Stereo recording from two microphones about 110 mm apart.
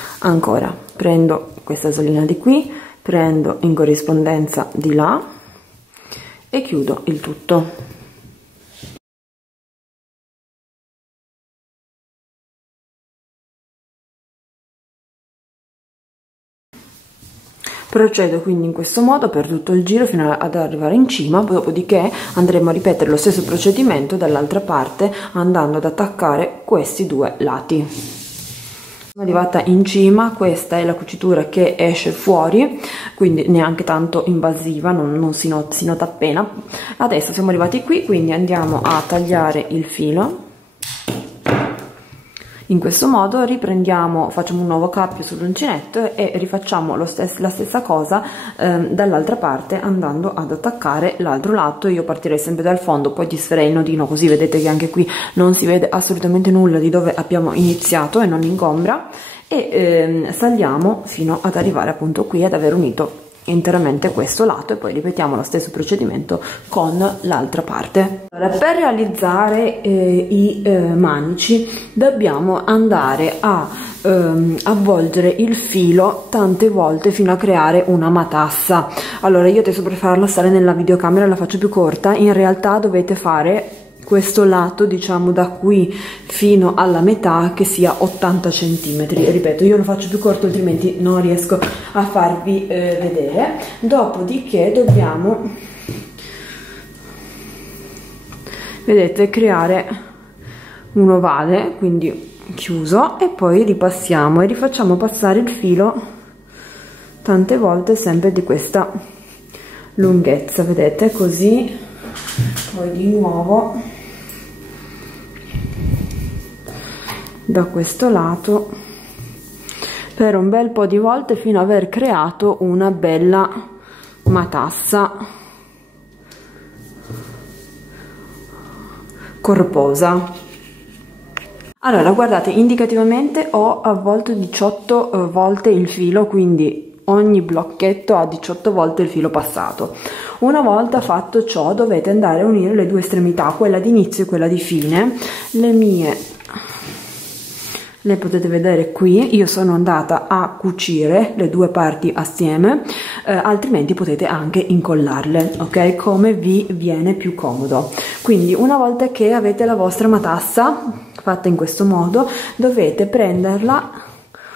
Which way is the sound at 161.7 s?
15° left (ahead or behind).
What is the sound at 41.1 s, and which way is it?
Tap, 5° left (ahead or behind).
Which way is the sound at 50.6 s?
15° left (ahead or behind).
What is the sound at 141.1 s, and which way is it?
A woman's voice, 15° left (ahead or behind).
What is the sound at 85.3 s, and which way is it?
Speech, centre (ahead or behind).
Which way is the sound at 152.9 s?
15° left (ahead or behind).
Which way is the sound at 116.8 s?
15° left (ahead or behind).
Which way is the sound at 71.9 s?
15° left (ahead or behind).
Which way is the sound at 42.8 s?
15° left (ahead or behind).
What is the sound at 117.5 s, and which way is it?
Speech, 15° left (ahead or behind).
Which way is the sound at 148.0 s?
15° left (ahead or behind).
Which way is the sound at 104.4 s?
15° left (ahead or behind).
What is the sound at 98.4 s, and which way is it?
A woman's voice, 15° left (ahead or behind).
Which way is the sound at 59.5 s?
20° left (ahead or behind).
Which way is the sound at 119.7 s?
15° left (ahead or behind).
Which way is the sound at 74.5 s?
15° left (ahead or behind).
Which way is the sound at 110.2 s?
20° left (ahead or behind).